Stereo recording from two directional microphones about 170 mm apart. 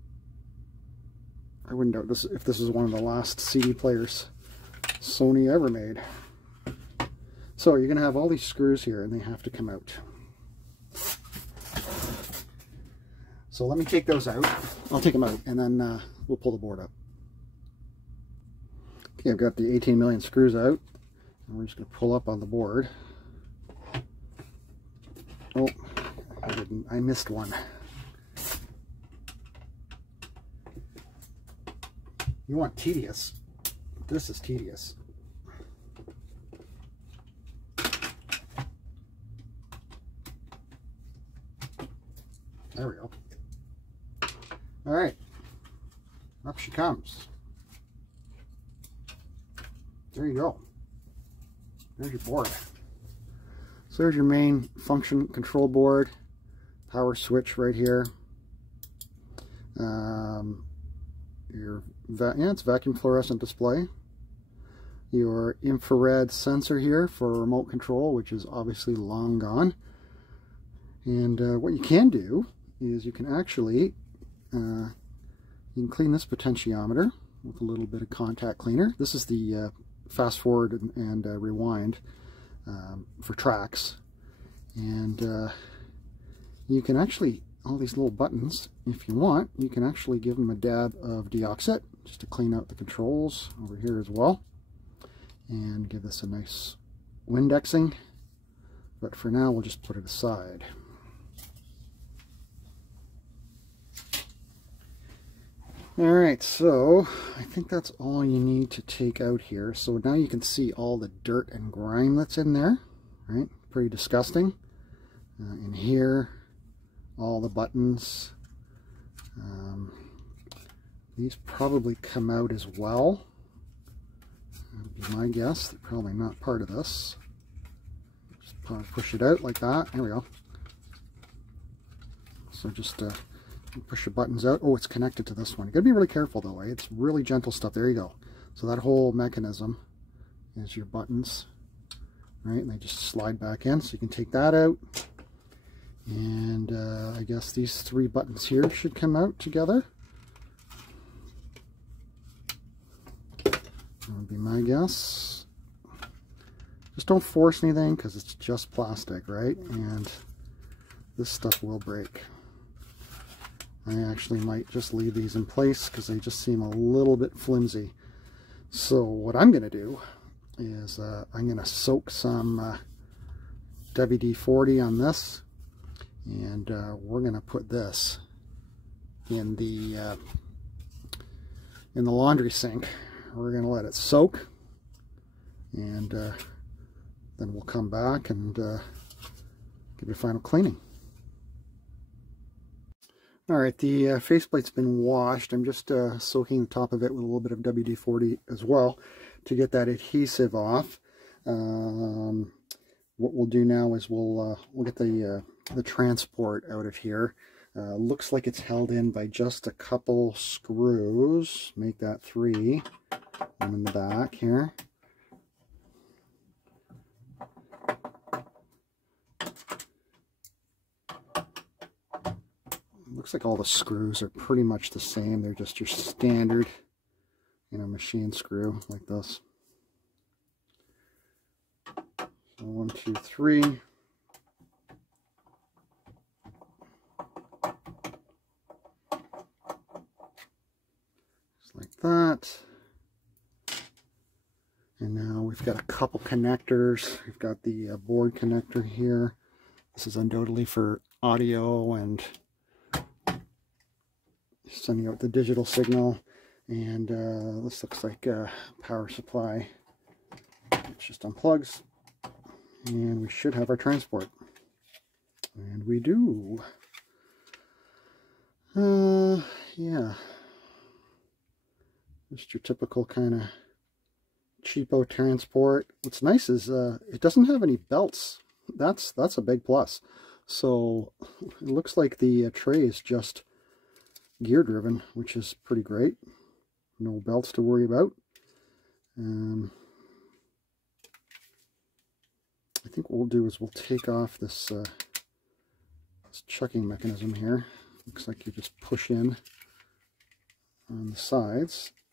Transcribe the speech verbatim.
I wouldn't doubt this if this is one of the last C D players Sony ever made. So you're going to have all these screws here and they have to come out. So let me take those out. I'll take them out and then uh, we'll pull the board up. Okay, I've got the eighteen million screws out and we're just going to pull up on the board. Oh, I didn't, I missed one. You want tedious. This is tedious. There we go. All right. Up she comes. There you go. There's your board. So there's your main function control board. Power switch right here. Um, your yeah, it's vacuum fluorescent display. Your infrared sensor here for remote control, which is obviously long gone. And uh, what you can do is you can actually uh, you can clean this potentiometer with a little bit of contact cleaner. This is the uh, fast forward and, and uh, rewind um, for tracks, and uh, you can actually, all these little buttons, if you want, you can actually give them a dab of Deoxit just to clean out the controls over here as well, and give this a nice Windexing. But for now we'll just put it aside. Alright, so I think that's all you need to take out here. So now you can see all the dirt and grime that's in there, right? Pretty disgusting. Uh, in here, all the buttons. Um, these probably come out as well. That would be my guess. They're probably not part of this. Just push it out like that. There we go. So just uh, push your buttons out. Oh, it's connected to this one. You gotta be really careful though, eh? It's really gentle stuff. There you go. So that whole mechanism is your buttons, right? And they just slide back in. So you can take that out. And uh, I guess these three buttons here should come out together. That would be my guess. Just don't force anything because it's just plastic, right? And this stuff will break. I actually might just leave these in place because they just seem a little bit flimsy. So what I'm going to do is uh, I'm going to soak some uh, W D forty on this, and uh, we're going to put this in the uh, in the laundry sink. We're going to let it soak, and uh, then we'll come back and uh, give it a final cleaning. Alright, the uh, faceplate's been washed. I'm just uh, soaking the top of it with a little bit of W D forty as well to get that adhesive off. Um, what we'll do now is we'll uh, we'll get the uh, the transport out of here. Uh, looks like it's held in by just a couple screws. Make that three. One in the back here. Looks like all the screws are pretty much the same. They're just your standard, you know, machine screw like this. So one, two, three. Just like that. And now we've got a couple connectors. We've got the uh, board connector here. This is undoubtedly for audio and sending out the digital signal, and uh, this looks like a power supply. It just unplugs, and we should have our transport. And we do. Uh, yeah. Just your typical kind of cheapo transport. What's nice is uh, it doesn't have any belts. That's that's a big plus. So it looks like the uh, tray is just gear driven, which is pretty great. No belts to worry about. Um, I think what we'll do is we'll take off this, uh, this chucking mechanism here. Looks like you just push in on the sides,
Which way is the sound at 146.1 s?
25° left (ahead or behind).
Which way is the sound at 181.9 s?
25° left (ahead or behind).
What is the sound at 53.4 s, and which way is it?
Speech, 20° left (ahead or behind).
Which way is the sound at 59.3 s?
25° left (ahead or behind).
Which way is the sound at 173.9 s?
20° left (ahead or behind).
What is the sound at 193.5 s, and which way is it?
Speech, centre (ahead or behind).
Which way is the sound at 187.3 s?
25° left (ahead or behind).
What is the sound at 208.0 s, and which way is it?
Speech, 45° right (ahead or behind).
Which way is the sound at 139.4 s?
25° left (ahead or behind).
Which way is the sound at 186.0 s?
25° left (ahead or behind).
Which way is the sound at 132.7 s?
30° left (ahead or behind).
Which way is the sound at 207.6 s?
15° right (ahead or behind).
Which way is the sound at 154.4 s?
25° left (ahead or behind).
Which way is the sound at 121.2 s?
35° left (ahead or behind).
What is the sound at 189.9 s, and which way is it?
Speech, 20° left (ahead or behind).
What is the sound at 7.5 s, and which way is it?
Speech, 30° left (ahead or behind).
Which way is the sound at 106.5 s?
20° left (ahead or behind).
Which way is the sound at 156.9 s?
20° left (ahead or behind).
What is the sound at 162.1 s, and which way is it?
Speech, 20° left (ahead or behind).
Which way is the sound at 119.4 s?
30° left (ahead or behind).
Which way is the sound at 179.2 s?
25° left (ahead or behind).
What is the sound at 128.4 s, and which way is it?
Speech, 25° left (ahead or behind).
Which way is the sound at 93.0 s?
30° left (ahead or behind).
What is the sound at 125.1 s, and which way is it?
Speech, 25° left (ahead or behind).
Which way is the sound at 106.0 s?
Centre (ahead or behind).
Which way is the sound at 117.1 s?
30° left (ahead or behind).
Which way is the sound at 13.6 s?
5° left (ahead or behind).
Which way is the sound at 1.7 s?
5° left (ahead or behind).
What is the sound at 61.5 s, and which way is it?
Speech, 25° left (ahead or behind).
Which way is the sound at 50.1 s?
Centre (ahead or behind).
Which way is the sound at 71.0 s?
30° left (ahead or behind).